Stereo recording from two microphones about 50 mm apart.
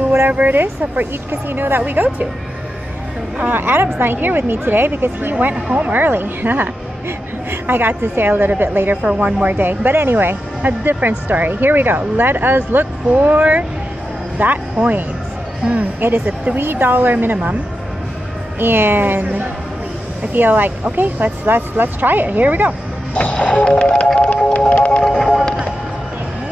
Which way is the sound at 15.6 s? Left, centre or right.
Right.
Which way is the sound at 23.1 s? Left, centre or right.
Left.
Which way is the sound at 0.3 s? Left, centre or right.
Right.